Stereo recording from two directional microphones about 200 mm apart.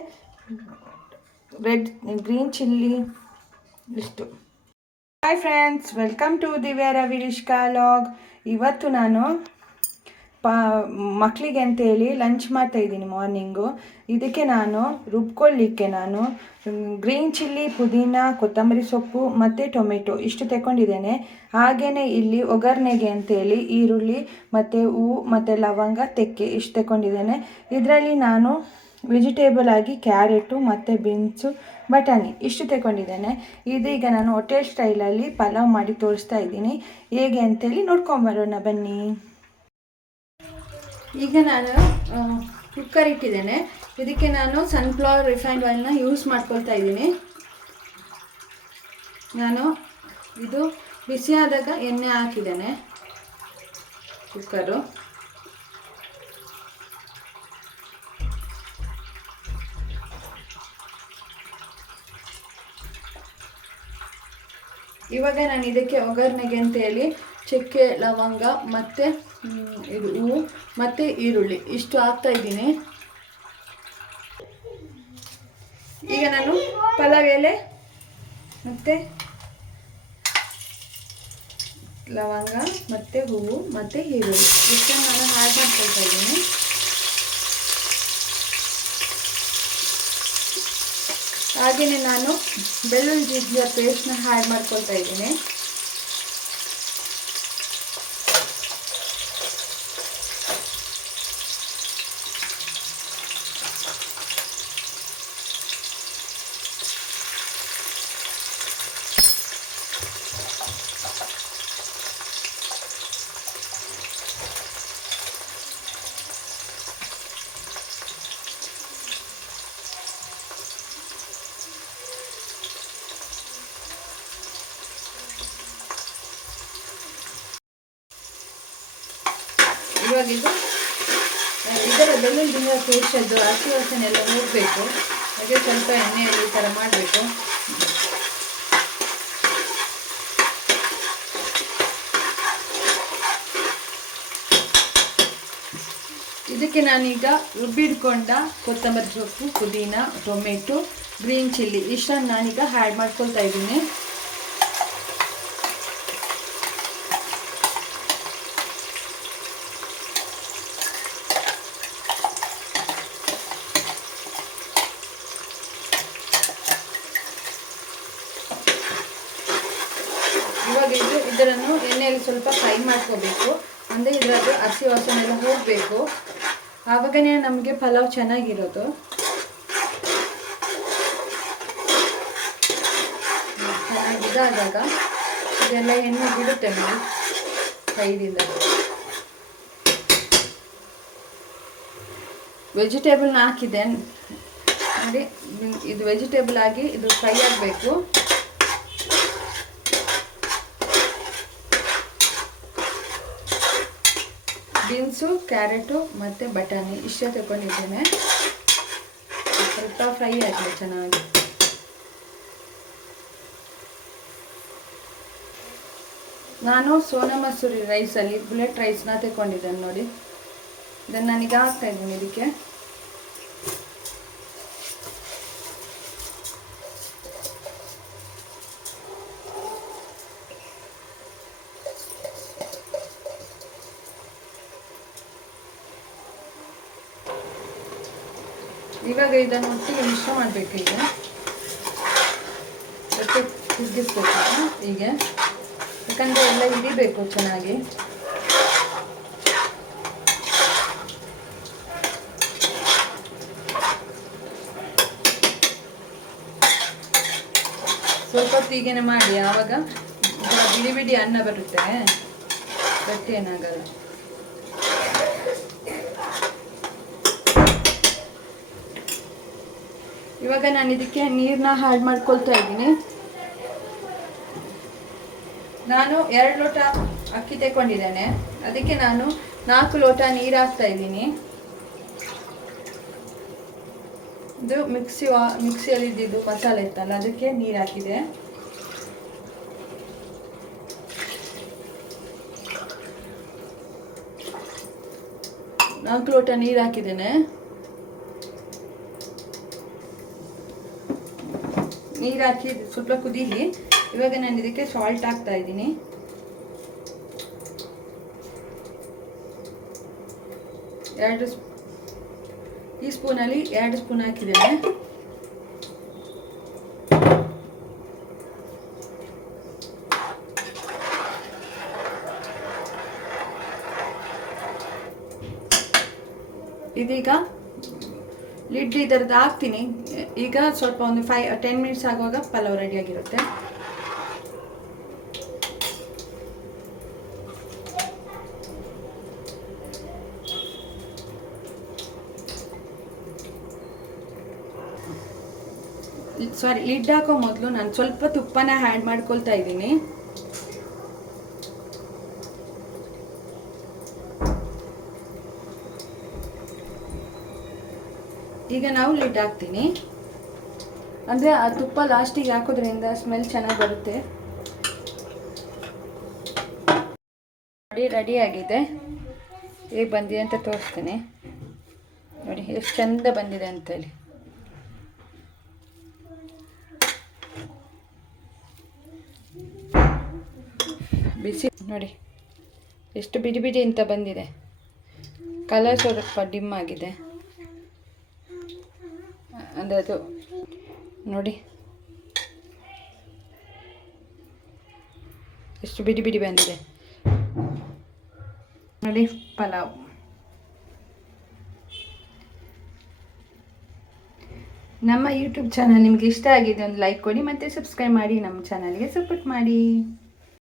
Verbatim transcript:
Red green chilli ಇಷ್ಟು. Hi friends, welcome to Divya ರವಿರಿಷ್ಕಾ log. ಇವತ್ತು ನಾನು ಪ ಮಕ್ಕಳಿಗೆ ಅಂತೇಳಿ ಲಂಚ್ ಮಾಡ್ತಾಯಿದ್ದೀನಿ ಮಾರ್ನಿಂಗು. ಇದಕ್ಕೆ ನಾನು ರುಬ್ಕೊಳ್ಳಿಕ್ಕೆ ನಾನು ಗ್ರೀನ್ ಚಿಲ್ಲಿ, ಪುದೀನ, ಕೊತ್ತಂಬರಿ ಸೊಪ್ಪು ಮತ್ತು ಟೊಮೆಟೊ ಇಷ್ಟು ತಗೊಂಡಿದ್ದೇನೆ. ಹಾಗೆಯೇ ಇಲ್ಲಿ ಒಗ್ಗರಣೆಗೆ ಅಂತೇಳಿ ಈರುಳ್ಳಿ ಮತ್ತು ಹೂವು ಮತ್ತು ಲವಂಗ, ತೆಕ್ಕೆ ಇಷ್ಟು ತಗೊಂಡಿದ್ದೇನೆ. ಇದರಲ್ಲಿ ನಾನು ವೆಜಿಟೇಬಲ್ ಆಗಿ ಕ್ಯಾರೆಟು ಮತ್ತು ಬೀನ್ಸು, ಬಟಾಣಿ ಇಷ್ಟು ತಗೊಂಡಿದ್ದೇನೆ. ಇದೀಗ ನಾನು ಹೋಟೆಲ್ ಸ್ಟೈಲಲ್ಲಿ ಪಲಾವ್ ಮಾಡಿ ತೋರಿಸ್ತಾ ಇದ್ದೀನಿ. ಹೇಗೆ ಅಂತೇಳಿ ನೋಡ್ಕೊಂಬರೋಣ ಬನ್ನಿ. ಈಗ ನಾನು ಕುಕ್ಕರ್ ಇಟ್ಟಿದ್ದೇನೆ. ಇದಕ್ಕೆ ನಾನು ಸನ್ಫ್ಲವರ್ ರಿಫೈನ್ಡ್ ಆಯಿಲ್ನ ಯೂಸ್ ಮಾಡ್ಕೊಳ್ತಾ ಇದ್ದೀನಿ. ನಾನು ಇದು ಬಿಸಿಯಾದಾಗ ಎಣ್ಣೆ ಹಾಕಿದ್ದೇನೆ. ಕುಕ್ಕರು ಇವಾಗ ನಾನು ಇದಕ್ಕೆ ಒಗ್ಗರಣೆಗೆ ಅಂತೇಳಿ ಚಕ್ಕೆ, ಲವಂಗ ಮತ್ತು ಇದು ಹೂವು ಮತ್ತು ಈರುಳ್ಳಿ ಇಷ್ಟು ಹಾಕ್ತಾಯಿದ್ದೀನಿ. ಈಗ ನಾನು ಪಲಾವ್ ಎಲೆ ಮತ್ತು ಲವಂಗ ಮತ್ತು ಹೂವು ಮತ್ತು ಈರುಳ್ಳಿ ಇಷ್ಟನ್ನು ನಾನು ಆ್ಯಡ್ ಮಾಡ್ಕೊಳ್ತಾ ಇದ್ದೀನಿ. ಹಾಗೆಯೇ ನಾನು ಬೆಳ್ಳುಳ್ಳಿ ಜಿಂಜರ್ ಪೇಸ್ಟ್ನ ಆ್ಯಡ್ ಮಾಡ್ಕೊಳ್ತಾ ಇದ್ದೀನಿ. ಇವಾಗ ಇದು ಇದರ ಬೆಳ್ಳುಳ್ಳಿ ಜಿಂಜರ್ ಪೇಸ್ಟದ್ದು ಹಸಿ ವಾಸನೆ ಎಲ್ಲ ಹೋಗಬೇಕು. ಹಾಗೆ ಸ್ವಲ್ಪ ಎಣ್ಣೆಯಲ್ಲಿ ಈ ಥರ ಮಾಡಬೇಕು. ಇದಕ್ಕೆ ನಾನೀಗ ರುಬ್ಬಿಡ್ಕೊಂಡ ಕೊತ್ತಂಬರಿ ಸೊಪ್ಪು, ಪುದೀನ, ಟೊಮೆಟೊ, ಗ್ರೀನ್ ಚಿಲ್ಲಿ ಇಷ್ಟನ್ನು ನಾನೀಗ ಆ್ಯಡ್ ಮಾಡ್ಕೊಳ್ತಾ ಇದ್ದೀನಿ. ಇವಾಗ ಇದು ಇದನ್ನು ಎಣ್ಣೆಯಲ್ಲಿ ಸ್ವಲ್ಪ ಫ್ರೈ ಮಾಡ್ಕೋಬೇಕು. ಅಂದರೆ ಇದರದ್ದು ಹಸಿ ವಾಸನೆ ಎಲ್ಲ ಹೋಗಬೇಕು. ಆವಾಗನೇ ನಮಗೆ ಪಲಾವ್ ಚೆನ್ನಾಗಿರೋದು. ಚೆನ್ನಾಗಿ ಇದಾದಾಗ ಇದೆಲ್ಲ ಎಣ್ಣೆ ಬಿಡುತ್ತೆ ನೋಡಿ ಕೈದಿಂದ. ವೆಜಿಟೇಬಲ್ನ ಹಾಕಿದೆ ನೋಡಿ. ಇದು ವೆಜಿಟೇಬಲ್ ಆಗಿ ಇದು ಫ್ರೈ ಆಗಬೇಕು. ಬೀನ್ಸು, ಕ್ಯಾರೆಟು ಮತ್ತು ಬಟಾಣಿ ಇಷ್ಟೇ ತಗೊಂಡಿದ್ದೇನೆ. ಸ್ವಲ್ಪ ಫ್ರೈ ಆಗಲಿ ಚೆನ್ನಾಗಿ. ನಾನು ಸೋನಾ ಮಸೂರಿ ರೈಸಲ್ಲಿ ಬುಲೆಟ್ ರೈಸ್ನ ತೆಕ್ಕೊಂಡಿದ್ದೇನೆ ನೋಡಿ. ಇದನ್ನು ನಾನೀಗ ಹಾಕ್ತಾ ಇದ್ದೀನಿ ಇದಕ್ಕೆ. ಇವಾಗ ಇದನ್ನು ಒಟ್ಟಿಗೆ ಮಿಶ್ರ ಮಾಡಬೇಕು. ಈಗ ಒಟ್ಟು ಕುಗ್ಗಿಸ್ಬೇಕು ಹೀಗೆ, ಯಾಕಂದರೆ ಎಲ್ಲ ಹಿಡಿಬೇಕು ಚೆನ್ನಾಗಿ. ಸ್ವಲ್ಪ ಹೊತ್ತಿಗೆ ಮಾಡಿ, ಆವಾಗ ಬಿಡಿ ಬಿಡಿ ಅನ್ನ ಬರುತ್ತೆ, ಗಟ್ಟಿ ಏನಾಗಲ್ಲ. ಇವಾಗ ನಾನು ಇದಕ್ಕೆ ನೀರನ್ನ ಆ್ಯಡ್ ಮಾಡ್ಕೊಳ್ತಾ ಇದ್ದೀನಿ. ನಾನು ಎರಡು ಲೋಟ ಅಕ್ಕಿ ತೆಕ್ಕೊಂಡಿದ್ದೇನೆ, ಅದಕ್ಕೆ ನಾನು ನಾಲ್ಕು ಲೋಟ ನೀರು ಹಾಕ್ತಾ ಇದ್ದೀನಿ. ಇದು ಮಿಕ್ಸಿ ಮಿಕ್ಸಿಯಲ್ಲಿ ಇದ್ದಿದ್ದು ಮಸಾಲೆ ಇತ್ತಲ್ಲ, ಅದಕ್ಕೆ ನೀರು ಹಾಕಿದೆ. ನಾಲ್ಕು ಲೋಟ ನೀರು ಹಾಕಿದ್ದೇನೆ. ನೀರು ಹಾಕಿ ಸ್ವಲ್ಪ ಕುದೀಲಿ. ಇವಾಗ ನಾನು ಇದಕ್ಕೆ ಸಾಲ್ಟ್ ಹಾಕ್ತಾ ಇದ್ದೀನಿ. ಎರಡು ಈ ಸ್ಪೂನಲ್ಲಿ ಎರಡು ಸ್ಪೂನ್ ಹಾಕಿದ್ದೇನೆ. ಇದೀಗ ಲಿಡ್ ಇದರದ್ದು ಹಾಕ್ತೀನಿ. ಈಗ ಸ್ವಲ್ಪ ಒಂದು ಫೈ ಟೆನ್ ಮಿನಿಟ್ಸ್ ಆಗುವಾಗ ಪಲಾವ್ ರೆಡಿಯಾಗಿರುತ್ತೆ. ಸಾರಿ, ಲಿಡ್ ಹಾಕೋ ಮೊದಲು ನಾನು ಸ್ವಲ್ಪ ತುಪ್ಪನ ಆ್ಯಡ್ ಮಾಡ್ಕೊಳ್ತಾ ಇದ್ದೀನಿ. ಈಗ ನಾವು ಲಿಡ್ ಹಾಕ್ತೀನಿ. ಅಂದರೆ ಆ ತುಪ್ಪ ಲಾಸ್ಟಿಗೆ ಹಾಕೋದ್ರಿಂದ ಸ್ಮೆಲ್ ಚೆನ್ನಾಗಿ ಬರುತ್ತೆ. ನೋಡಿ ರೆಡಿಯಾಗಿದೆ. ಹೇಗೆ ಬಂದಿದೆ ಅಂತ ತೋರಿಸ್ತೀನಿ ನೋಡಿ, ಎಷ್ಟು ಚೆಂದ ಬಂದಿದೆ ಅಂತೇಳಿ. ಬಿಸಿ ನೋಡಿ ಎಷ್ಟು ಬಿಡಿ ಬಿಡಿ ಅಂತ ಬಂದಿದೆ. ಕಲರ್ ಸ್ವಲ್ಪ ಡಿಮ್ ಆಗಿದೆ, ಅಂದರೆ ಅದು ನೋಡಿ ಎಷ್ಟು ಬಿಡಿ ಬಿಡಿ ಬಂದಿದೆ ನೋಡಿ ಪಲಾವ್. ನಮ್ಮ ಯೂಟ್ಯೂಬ್ ಚಾನಲ್ ನಿಮಗೆ ಇಷ್ಟ ಆಗಿದೆ ಒಂದು ಲೈಕ್ ಕೊಡಿ, ಮತ್ತು ಸಬ್ಸ್ಕ್ರೈಬ್ ಮಾಡಿ, ನಮ್ಮ ಚಾನಲ್ಗೆ ಸಪೋರ್ಟ್ ಮಾಡಿ.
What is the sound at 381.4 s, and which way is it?
Speech, 5° right (ahead or behind).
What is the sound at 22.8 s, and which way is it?
A woman's voice, 5° right (ahead or behind).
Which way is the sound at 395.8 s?
Centre (ahead or behind).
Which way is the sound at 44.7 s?
40° right (ahead or behind).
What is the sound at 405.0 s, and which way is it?
A woman's voice, centre (ahead or behind).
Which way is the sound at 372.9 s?
5° right (ahead or behind).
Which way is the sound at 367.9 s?
5° right (ahead or behind).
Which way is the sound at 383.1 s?
Centre (ahead or behind).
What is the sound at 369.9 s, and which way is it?
Speech, 5° right (ahead or behind).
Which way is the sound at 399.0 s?
5° right (ahead or behind).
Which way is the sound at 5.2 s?
5° right (ahead or behind).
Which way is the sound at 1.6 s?
Centre (ahead or behind).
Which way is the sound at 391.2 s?
Centre (ahead or behind).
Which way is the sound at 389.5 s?
10° right (ahead or behind).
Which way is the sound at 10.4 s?
5° right (ahead or behind).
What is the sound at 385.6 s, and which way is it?
Speech, centre (ahead or behind).